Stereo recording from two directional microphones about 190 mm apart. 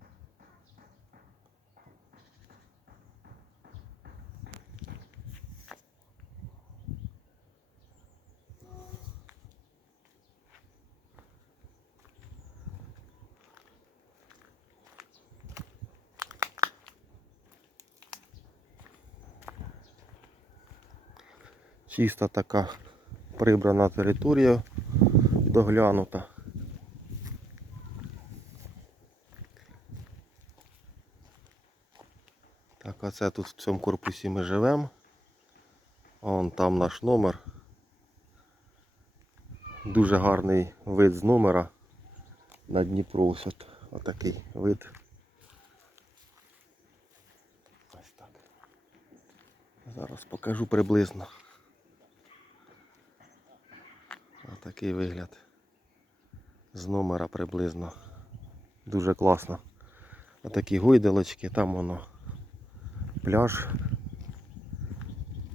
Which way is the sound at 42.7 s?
30° right (ahead or behind).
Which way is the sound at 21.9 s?
10° right (ahead or behind).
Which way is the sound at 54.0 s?
5° left (ahead or behind).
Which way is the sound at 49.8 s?
10° left (ahead or behind).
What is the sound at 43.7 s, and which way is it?
Speech, 25° right (ahead or behind).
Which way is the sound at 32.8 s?
Centre (ahead or behind).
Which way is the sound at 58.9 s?
15° right (ahead or behind).